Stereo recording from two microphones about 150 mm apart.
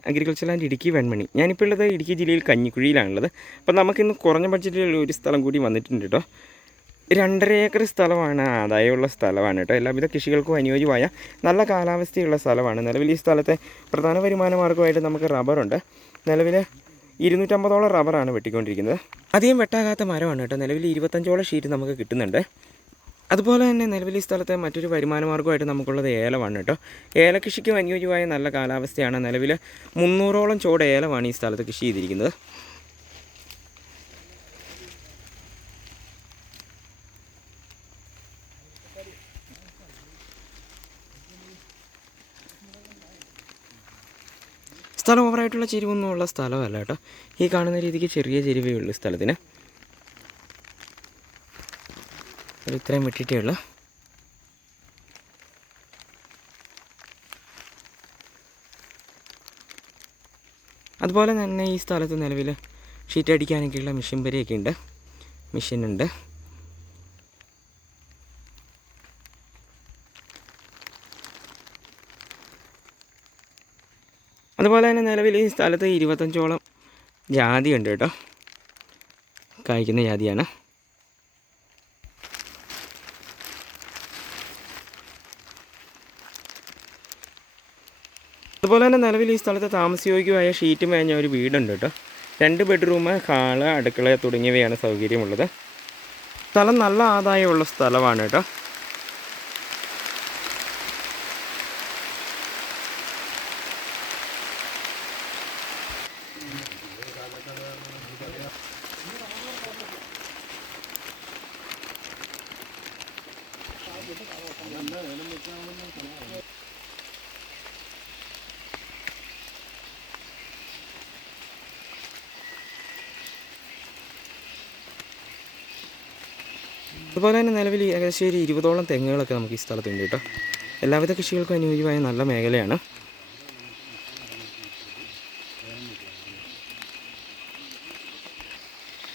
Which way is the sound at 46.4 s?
Centre (ahead or behind).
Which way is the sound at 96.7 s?
10° left (ahead or behind).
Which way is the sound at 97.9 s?
Centre (ahead or behind).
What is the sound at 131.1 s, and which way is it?
Speech, centre (ahead or behind).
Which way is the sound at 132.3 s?
5° right (ahead or behind).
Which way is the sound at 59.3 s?
30° left (ahead or behind).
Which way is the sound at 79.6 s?
5° right (ahead or behind).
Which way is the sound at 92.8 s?
5° left (ahead or behind).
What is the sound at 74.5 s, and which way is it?
Speech, 5° right (ahead or behind).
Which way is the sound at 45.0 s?
Centre (ahead or behind).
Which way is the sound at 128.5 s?
20° left (ahead or behind).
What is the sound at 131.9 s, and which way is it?
Speech, 15° left (ahead or behind).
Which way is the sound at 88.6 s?
Centre (ahead or behind).